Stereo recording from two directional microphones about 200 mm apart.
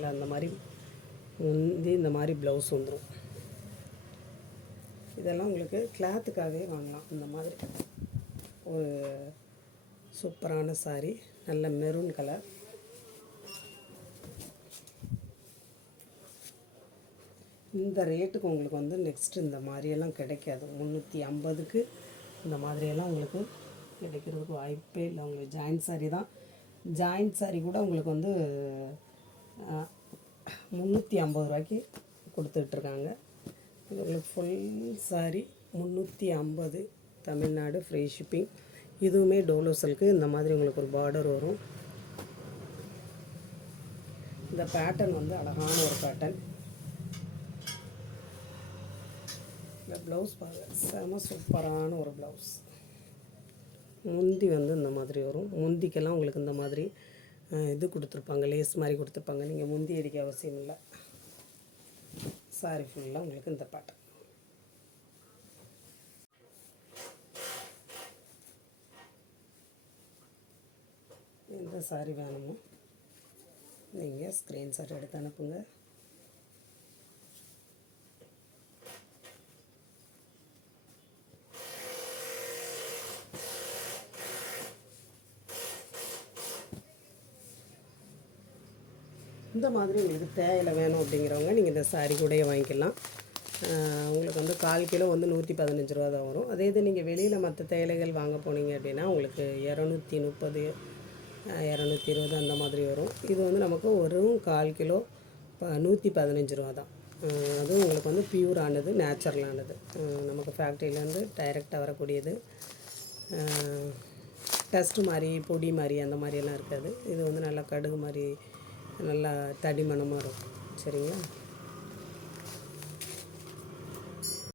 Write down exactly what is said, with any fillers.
அந்த மாதிரி முந்தி இந்த மாதிரி ப்ளவுஸ் வந்துடும். இதெல்லாம் உங்களுக்கு கிளாத்துக்காகவே வாங்கலாம். இந்த மாதிரி ஒரு சூப்பரான சாரீ, நல்ல மெரூன் கலர். இந்த ரேட்டுக்கு உங்களுக்கு வந்து நெக்ஸ்ட்டு இந்த மாதிரியெல்லாம் கிடைக்காது. முந்நூற்றி ஐம்பதுக்கு இந்த மாதிரியெல்லாம் உங்களுக்கு கிடைக்கிறதுக்கு வாய்ப்பே இல்லை. உங்களுக்கு ஜாயின்ட் சாரீ தான். ஜாயின்ட் சாரீ கூட உங்களுக்கு வந்து முந்நூற்றி ஐம்பது ரூபாய்க்கு கொடுத்துட்ருக்காங்க. உங்களுக்கு ஃபுல் சாரீ முந்நூற்றி ஐம்பது, தமிழ்நாடு ஃப்ரீ ஷிப்பிங். இதுவுமே டோலோ சில்க்கு. இந்த மாதிரி உங்களுக்கு ஒரு பார்டர் வரும். இந்த பேட்டர்ன் வந்து அழகான ஒரு பேட்டர்ன். இந்த ப்ளவுஸ் பாருங்கள், செம சூப்பரான ஒரு ப்ளவுஸ். முந்தி வந்து இந்த மாதிரி வரும். முந்திக்கெல்லாம் உங்களுக்கு இந்த மாதிரி இது கொடுத்துருப்பாங்க, லேஸ் மாதிரி கொடுத்துருப்பாங்க. நீங்கள் முந்தி அடிக்க அவசியம் இல்லை. சாரி ஃபுல்லாக உங்களுக்கு இந்த பேட்டர்ன். எந்த சாரி வேணுமோ நீங்கள் ஸ்க்ரீன்ஷாட் எடுத்து அனுப்புங்க. இந்த மாதிரி உங்களுக்கு தேயிலை வேணும் அப்படிங்கிறவங்க நீங்கள் இந்த சாரீ கூடயே வாங்கிக்கலாம். உங்களுக்கு வந்து கால் கிலோ வந்து நூற்றி பதினஞ்சு ரூபா தான் வரும். அதே இது நீங்கள் வெளியில் மற்ற தேயிலைகள் வாங்க போனீங்க அப்படின்னா உங்களுக்கு இரநூத்தி முப்பது இரநூத்தி இருபது அந்த மாதிரி வரும். இது வந்து நமக்கு ஒரு கால் கிலோ நூற்றி பதினஞ்சு ரூபா தான். அதுவும் உங்களுக்கு வந்து பியூரானது, நேச்சுரலானது, நமக்கு ஃபேக்ட்ரியிலேருந்து டைரெக்டாக வரக்கூடியது. டஸ்ட்டு மாதிரி பொடி மாதிரி அந்த மாதிரியெல்லாம் இருக்காது. இது வந்து நல்லா கடுகு மாதிரி நல்லா தடிமணமாக இருக்கும். சரிங்களா?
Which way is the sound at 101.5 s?
55° left (ahead or behind).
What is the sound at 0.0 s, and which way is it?
Speech, 40° left (ahead or behind).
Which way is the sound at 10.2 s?
50° left (ahead or behind).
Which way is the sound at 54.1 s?
50° left (ahead or behind).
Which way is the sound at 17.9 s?
55° left (ahead or behind).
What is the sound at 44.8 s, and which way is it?
Speech, 50° left (ahead or behind).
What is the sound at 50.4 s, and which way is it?
Speech, 50° left (ahead or behind).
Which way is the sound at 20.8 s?
55° left (ahead or behind).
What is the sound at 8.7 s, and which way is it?
Speech, 65° left (ahead or behind).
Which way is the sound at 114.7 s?
55° left (ahead or behind).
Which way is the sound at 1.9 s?
45° left (ahead or behind).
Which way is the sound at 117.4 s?
55° left (ahead or behind).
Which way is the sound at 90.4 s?
55° left (ahead or behind).